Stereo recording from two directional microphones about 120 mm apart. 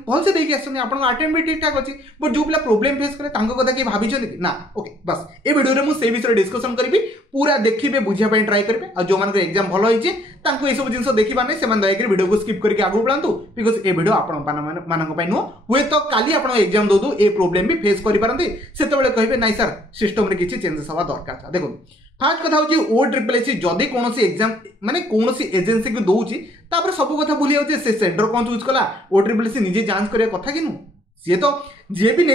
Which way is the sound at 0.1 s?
50° right (ahead or behind).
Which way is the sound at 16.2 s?
50° right (ahead or behind).